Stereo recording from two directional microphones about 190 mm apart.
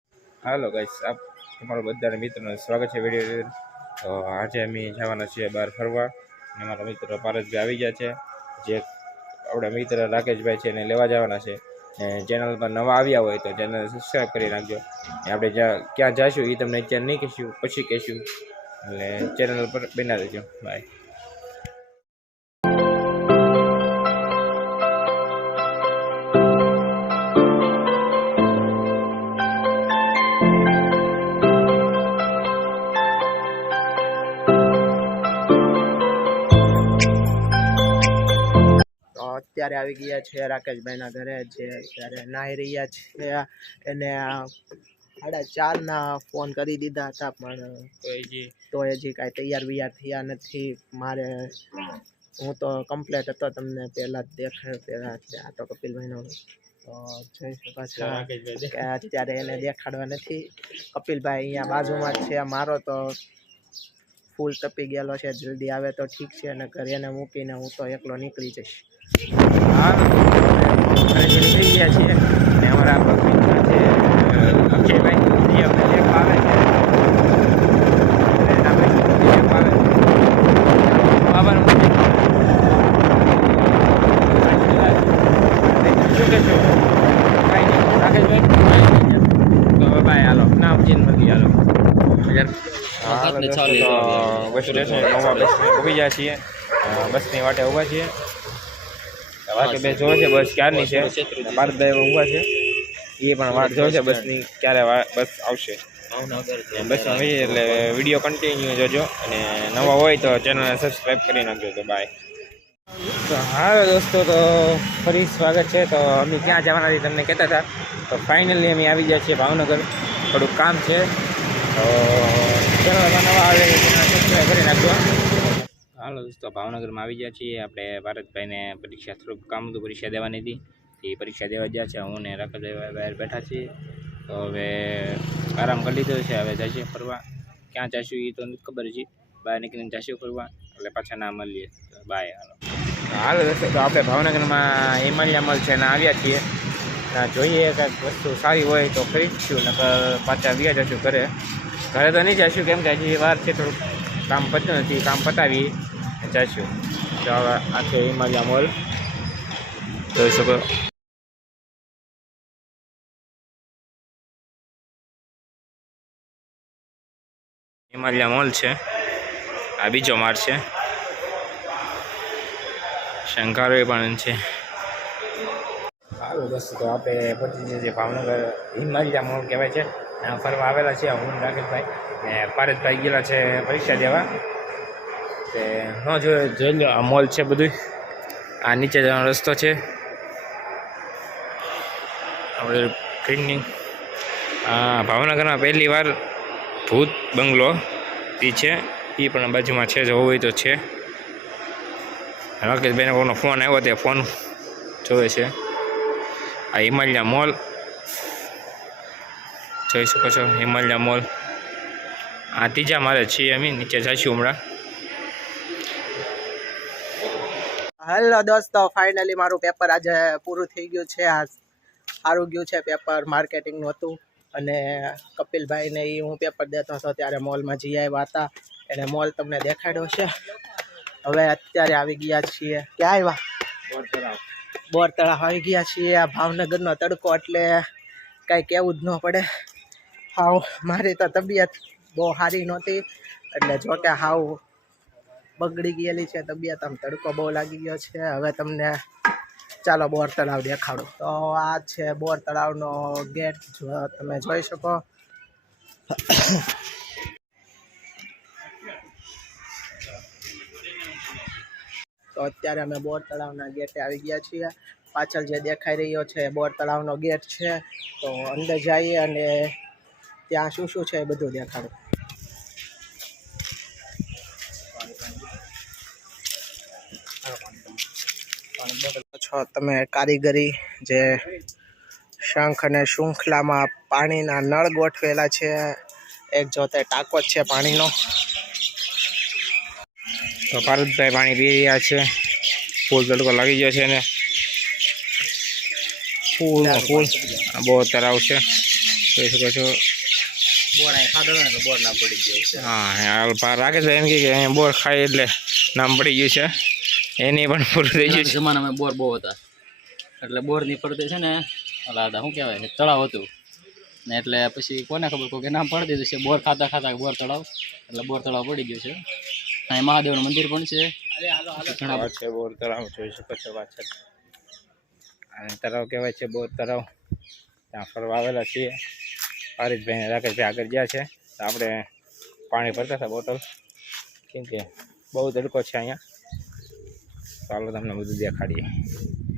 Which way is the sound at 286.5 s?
20° left (ahead or behind).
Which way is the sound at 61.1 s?
10° left (ahead or behind).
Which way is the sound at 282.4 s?
25° left (ahead or behind).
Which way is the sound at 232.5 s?
10° left (ahead or behind).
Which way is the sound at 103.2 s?
20° right (ahead or behind).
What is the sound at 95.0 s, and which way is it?
Speech, 40° left (ahead or behind).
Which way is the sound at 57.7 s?
15° left (ahead or behind).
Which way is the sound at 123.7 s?
40° left (ahead or behind).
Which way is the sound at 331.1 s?
15° left (ahead or behind).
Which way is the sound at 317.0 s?
35° left (ahead or behind).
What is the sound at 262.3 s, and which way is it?
Speech, 30° left (ahead or behind).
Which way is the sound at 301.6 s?
25° right (ahead or behind).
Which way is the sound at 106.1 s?
45° left (ahead or behind).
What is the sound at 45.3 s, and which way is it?
Speech, 25° left (ahead or behind).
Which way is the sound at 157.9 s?
25° right (ahead or behind).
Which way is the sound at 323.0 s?
Centre (ahead or behind).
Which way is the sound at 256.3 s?
45° left (ahead or behind).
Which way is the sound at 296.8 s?
30° left (ahead or behind).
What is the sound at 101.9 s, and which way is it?
Speech, 30° right (ahead or behind).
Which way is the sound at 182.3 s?
15° left (ahead or behind).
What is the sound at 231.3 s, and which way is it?
Speech, 15° left (ahead or behind).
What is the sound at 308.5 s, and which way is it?
Speech, 30° left (ahead or behind).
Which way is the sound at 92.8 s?
30° left (ahead or behind).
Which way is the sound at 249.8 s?
15° left (ahead or behind).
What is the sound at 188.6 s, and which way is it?
A man's voice, 5° left (ahead or behind).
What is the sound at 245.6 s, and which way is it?
Speech, 10° left (ahead or behind).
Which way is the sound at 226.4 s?
30° left (ahead or behind).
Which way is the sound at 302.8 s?
5° left (ahead or behind).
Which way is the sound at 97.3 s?
Centre (ahead or behind).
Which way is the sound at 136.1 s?
5° left (ahead or behind).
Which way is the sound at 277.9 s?
5° left (ahead or behind).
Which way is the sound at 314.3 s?
25° left (ahead or behind).